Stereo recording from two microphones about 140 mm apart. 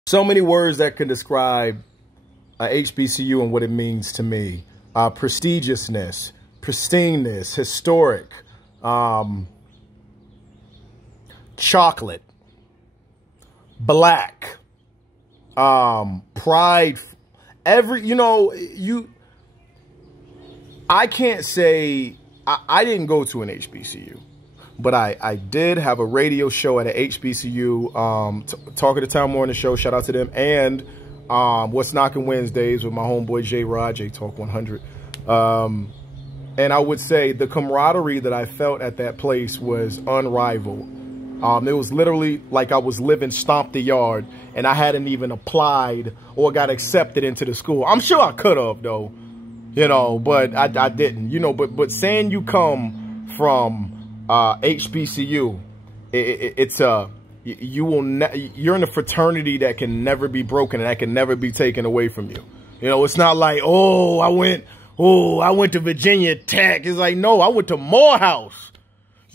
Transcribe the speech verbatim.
So many words that can describe uh, H B C U and what it means to me. Uh, prestigiousness, pristineness, historic, um, chocolate, black, um, pride. Every, you know, you, I can't say, I, I didn't go to an H B C U. But I, I did have a radio show at a H B C U, um, Talk of the Town Morning Show. Shout out to them. And um, What's Knockin' Wednesdays with my homeboy J-Rod, J-Talk one hundred. Um, and I would say the camaraderie that I felt at that place was unrivaled. Um, it was literally like I was living Stomp the Yard, and I hadn't even applied or got accepted into the school. I'm sure I could have, though, you know, but I, I didn't, you know, but, but saying you come from Uh, H B C U, it, it, it's a, you will, ne you're in a fraternity that can never be broken and that can never be taken away from you. You know, it's not like, oh, I went, oh, I went to Virginia Tech. It's like, no, I went to Morehouse.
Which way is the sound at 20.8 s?
20° left (ahead or behind).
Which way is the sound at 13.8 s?
20° left (ahead or behind).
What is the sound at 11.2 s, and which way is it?
Speech, 20° left (ahead or behind).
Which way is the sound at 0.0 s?
25° left (ahead or behind).